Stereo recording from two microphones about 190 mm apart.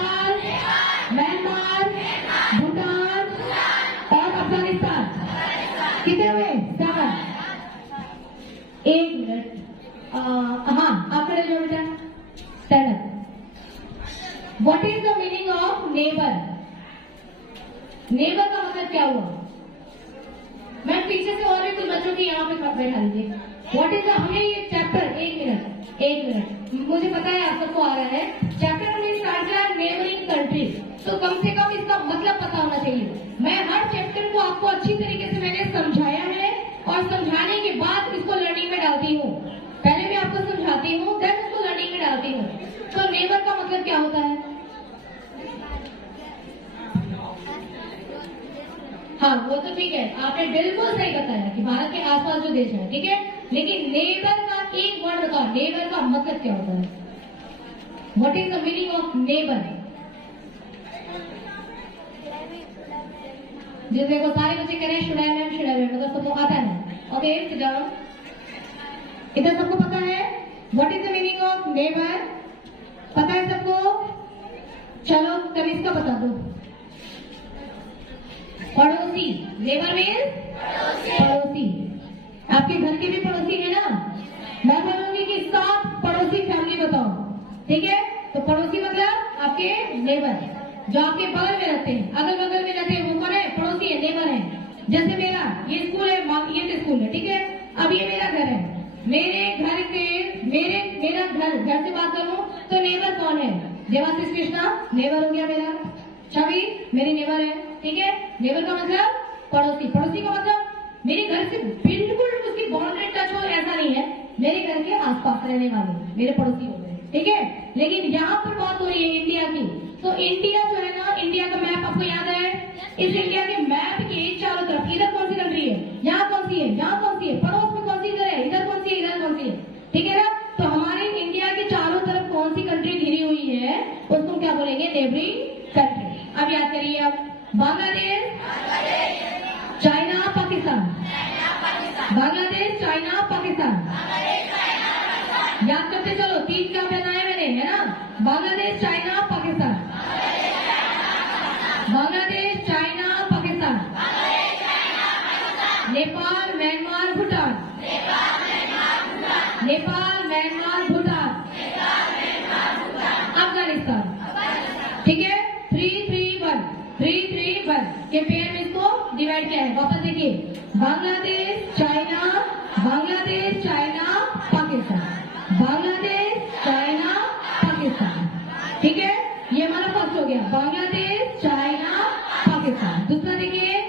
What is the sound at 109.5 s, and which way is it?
A woman's voice, 50° right (ahead or behind).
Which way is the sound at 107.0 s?
50° right (ahead or behind).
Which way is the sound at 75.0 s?
55° right (ahead or behind).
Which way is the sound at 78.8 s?
55° right (ahead or behind).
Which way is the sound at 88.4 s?
50° right (ahead or behind).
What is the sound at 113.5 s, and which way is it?
A woman's voice, 50° right (ahead or behind).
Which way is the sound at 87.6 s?
50° right (ahead or behind).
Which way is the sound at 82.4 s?
50° right (ahead or behind).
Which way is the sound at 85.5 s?
50° right (ahead or behind).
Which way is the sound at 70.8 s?
50° right (ahead or behind).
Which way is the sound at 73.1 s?
50° right (ahead or behind).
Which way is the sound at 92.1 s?
50° right (ahead or behind).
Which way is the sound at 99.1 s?
50° right (ahead or behind).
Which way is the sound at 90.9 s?
50° right (ahead or behind).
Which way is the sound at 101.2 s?
50° right (ahead or behind).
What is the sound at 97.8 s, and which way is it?
Music, 50° right (ahead or behind).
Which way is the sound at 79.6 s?
55° right (ahead or behind).